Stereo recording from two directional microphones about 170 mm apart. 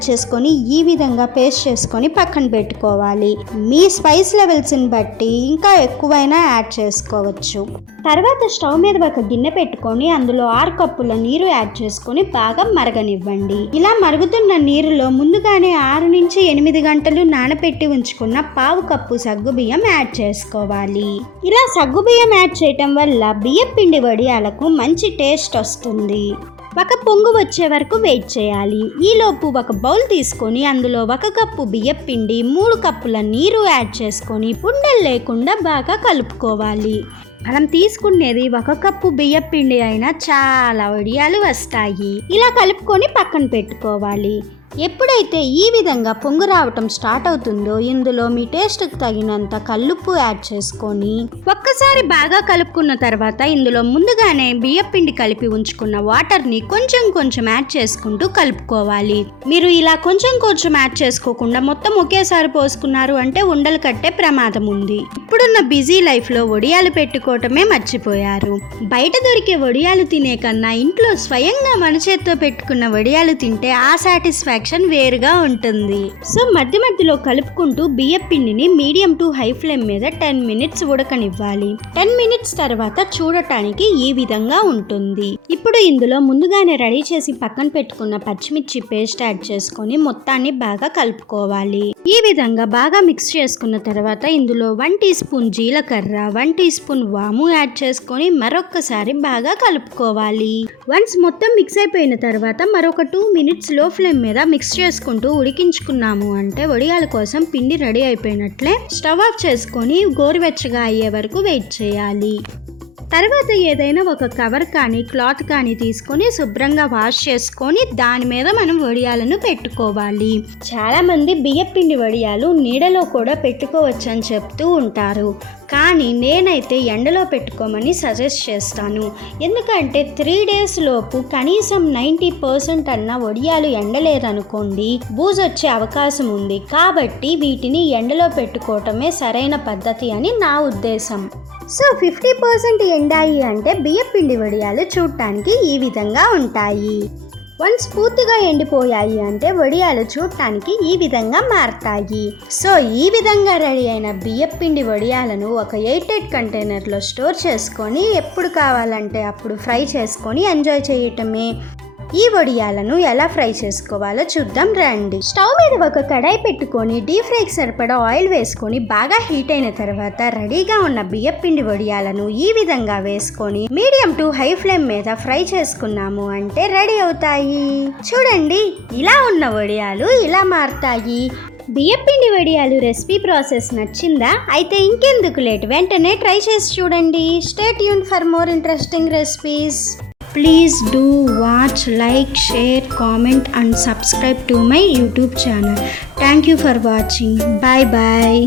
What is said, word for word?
చేసుకొని ఈ విధంగా పేస్ట్ చేసుకొని పక్కన పెట్టుకోవాలి. మీ స్పైస్ లెవెల్స్ని బట్టి ఇంకా ఎక్కువైనా యాడ్ చేసుకోవచ్చు. తర్వాత స్టవ్ మీద ఒక గిన్నె పెట్టుకొని అందులో ఆరు కప్పుల నీరు యాడ్ చేసుకొని బాగా మరగనివ్వండి. ఇలా మరుగుతున్న నీరులో ముందుగానే ఆరు నుంచి ఎనిమిది గంటలు నానబెట్టి ఉంచుకున్న పావు కప్పు సగ్గుబియ్యం యాడ్ చేసుకోవాలి. ఇలా సగ్గుబియ్యం యాడ్ చేయటం వల్ల బియ్యం పిండి వడియాలకు మంచి టేస్ట్ వస్తుంది. ఒక పొంగు వచ్చే వరకు వెయిట్ చేయాలి. ఈలోపు ఒక బౌల్ తీసుకొని అందులో ఒక కప్పు బియ్యం పిండి, మూడు కప్పుల నీరు యాడ్ చేసుకొని ఉండలు లేకుండా బాగా కలుపుకోవాలి. మనం తీసుకునేది ఒక కప్పు బియ్యం పిండి అయినా చాలా వడియాలు వస్తాయి. ఇలా కలుపుకొని పక్కన పెట్టుకోవాలి. ఎప్పుడైతే ఈ విధంగా పొంగు రావటం స్టార్ట్ అవుతుందో ఇందులో మీ టేస్ట్కి తగినంత కల్లుప్పు యాడ్ చేసుకొని ఒక్కసారి బాగా కలుపుకున్న తర్వాత ఇందులో ముందుగానే బియ్యం పిండి కలిపి ఉంచుకున్న వాటర్ని కొంచెం కొంచెం యాడ్ చేసుకుంటూ కలుపుకోవాలి. మీరు ఇలా కొంచెం కొంచెం యాడ్ చేసుకోకుండా మొత్తం ఒకేసారి పోసుకున్నారు అంటే ఉండలు కట్టే ప్రమాదం ఉంది. ఇప్పుడున్న బిజీ లైఫ్లో వడియాలు పెట్టుకోవటమే మర్చిపోయారు. బయట దొరికే వడియాలు తినే కన్నా ఇంట్లో స్వయంగా మన చేత్తో పెట్టుకున్న వడియాలు తింటే ఆ సాటిస్ఫాక్షన్ వేరుగా ఉంటుంది. సో మధ్య మధ్యలో కలుపుకుంటూ బియ్యం పిండిని మీడియం టు హై ఫ్లేమ్ మీద టెన్ మినిట్స్ ఉడకనివ్వాలి. టెన్ మినిట్స్ తర్వాత చూడటానికి ఈ విధంగా ఉంటుంది. ఇప్పుడు ఇందులో ముందుగానే రెడీ చేసి పక్కన పెట్టుకున్న పచ్చిమిర్చి పేస్ట్ యాడ్ చేసుకొని మొత్తాన్ని బాగా కలుపుకోవాలి. ఈ విధంగా బాగా మిక్స్ చేసుకున్న తర్వాత ఇందులో వన్ టీ స్పూన్ జీలకర్ర, వన్ టీ స్పూన్ వాము యాడ్ చేసుకొని మరొకసారి బాగా కలుపుకోవాలి. వన్స్ మొత్తం మిక్స్ అయిపోయిన తర్వాత మరొక టూ మినిట్స్ లో ఫ్లేమ్ మీద మిక్స్ చేసుకుంటూ ఉడికించుకున్నాము అంటే వడియాల కోసం పిండి రెడీ అయిపోయినట్లే. స్టవ్ ఆఫ్ చేసుకొని గోరువెచ్చగా అయ్యే వరకు వెయిట్ చేయాలి. తర్వాత ఏదైనా ఒక కవర్ కానీ క్లాత్ కానీ తీసుకొని శుభ్రంగా వాష్ చేసుకొని దాని మీద మనం వడియాలను పెట్టుకోవాలి. చాలా మంది బియ్యం పిండి వడియాలు నీడలో కూడా పెట్టుకోవచ్చు అని చెప్తూ ఉంటారు. కానీ నేనైతే ఎండలో పెట్టుకోమని సజెస్ట్ చేస్తాను. ఎందుకంటే త్రీ డేస్ లోపు కనీసం నైంటీ పర్సెంట్ అన్న వడియాలు ఎండలేదనుకోండి బూజు వచ్చే అవకాశం ఉంది. కాబట్టి వీటిని ఎండలో పెట్టుకోవటమే సరైన పద్ధతి అని నా ఉద్దేశం. సో ఫిఫ్టీ పర్సెంట్ ఎండాయి అంటే బియ్యం పిండి వడియాలు చూడటానికి ఈ విధంగా ఉంటాయి. వన్స్ పూర్తిగా ఎండిపోయాయి అంటే వడియాలు చూడటానికి ఈ విధంగా మారతాయి. సో ఈ విధంగా రెడీ అయిన బియ్యం పిండి వడియాలను ఒక ఎయిటెడ్ కంటైనర్లో స్టోర్ చేసుకొని ఎప్పుడు కావాలంటే అప్పుడు ఫ్రై చేసుకొని ఎంజాయ్ చేయటమే. ఈ వడియాలను ఎలా ఫ్రై చేసుకోవాలో చూద్దాం రండి. స్టవ్ మీద ఒక కడాయి పెట్టుకొని డీప్ ఫ్రైకి సరిపడా ఆయిల్ వేసుకొని బాగా హీట్ అయిన తర్వాత రెడీగా ఉన్న బియ్యం పిండి వడియాలను ఈ విధంగా వేసుకొని మీడియం టు హై ఫ్లేమ్ మీద ఫ్రై చేసుకున్నాము అంటే రెడీ అవుతాయి. చూడండి, ఇలా ఉన్న వడియాలు ఇలా మారుతాయి. బియ్యం పిండి వడియాలు రెసిపీ ప్రాసెస్ నచ్చిందా? అయితే ఇంకెందుకు లేట్, వెంటనే ట్రై చేసి చూడండి. Stay tuned for more interesting recipes. Please do watch, like, share, comment and subscribe to my YouTube channel. Thank you for watching. Bye bye.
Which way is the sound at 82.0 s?
25° left (ahead or behind).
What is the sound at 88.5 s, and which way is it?
Speech, 35° left (ahead or behind).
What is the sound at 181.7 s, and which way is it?
A woman's voice, 40° left (ahead or behind).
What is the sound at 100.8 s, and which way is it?
Speech, 70° left (ahead or behind).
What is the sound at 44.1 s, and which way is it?
A child's voice, 35° left (ahead or behind).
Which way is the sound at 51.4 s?
65° left (ahead or behind).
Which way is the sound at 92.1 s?
55° left (ahead or behind).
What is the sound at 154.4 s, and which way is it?
A woman's voice, 20° left (ahead or behind).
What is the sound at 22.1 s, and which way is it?
Speech, 40° left (ahead or behind).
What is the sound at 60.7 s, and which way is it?
A woman's voice, 50° left (ahead or behind).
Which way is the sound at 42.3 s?
35° left (ahead or behind).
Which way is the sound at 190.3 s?
50° left (ahead or behind).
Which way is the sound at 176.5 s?
15° left (ahead or behind).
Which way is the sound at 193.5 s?
60° left (ahead or behind).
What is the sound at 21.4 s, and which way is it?
A woman's voice, 40° left (ahead or behind).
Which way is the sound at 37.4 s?
65° left (ahead or behind).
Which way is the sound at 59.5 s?
40° left (ahead or behind).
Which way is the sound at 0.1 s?
45° left (ahead or behind).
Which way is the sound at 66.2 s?
50° left (ahead or behind).